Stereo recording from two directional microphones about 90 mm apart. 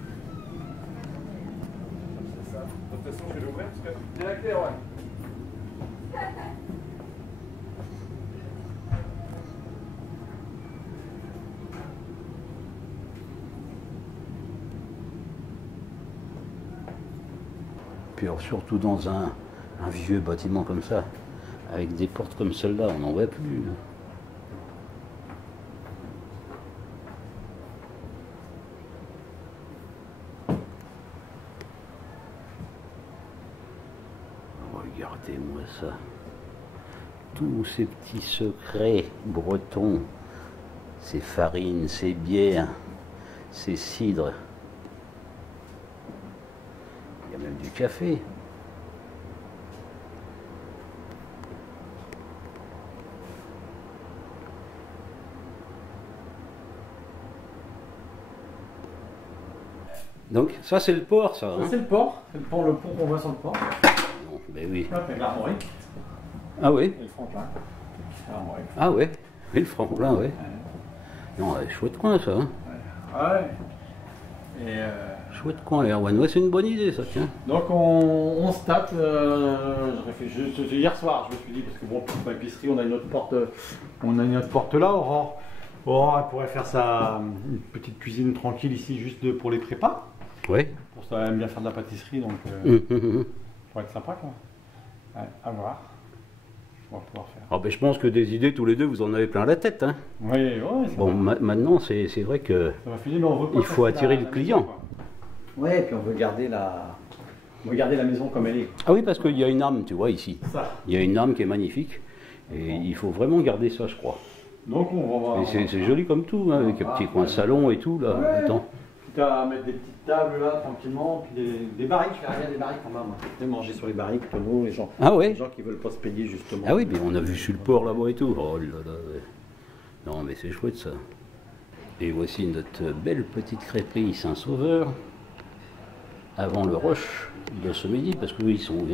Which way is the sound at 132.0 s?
Centre (ahead or behind).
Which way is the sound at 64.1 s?
15° right (ahead or behind).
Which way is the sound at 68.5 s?
10° right (ahead or behind).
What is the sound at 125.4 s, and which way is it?
Speech, 25° left (ahead or behind).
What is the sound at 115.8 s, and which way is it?
Speech, 20° right (ahead or behind).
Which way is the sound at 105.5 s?
25° left (ahead or behind).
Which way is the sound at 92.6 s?
5° right (ahead or behind).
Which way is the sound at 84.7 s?
10° left (ahead or behind).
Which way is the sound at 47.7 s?
10° right (ahead or behind).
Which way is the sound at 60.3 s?
10° right (ahead or behind).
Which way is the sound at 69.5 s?
10° right (ahead or behind).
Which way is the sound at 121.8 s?
20° left (ahead or behind).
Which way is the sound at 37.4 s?
25° right (ahead or behind).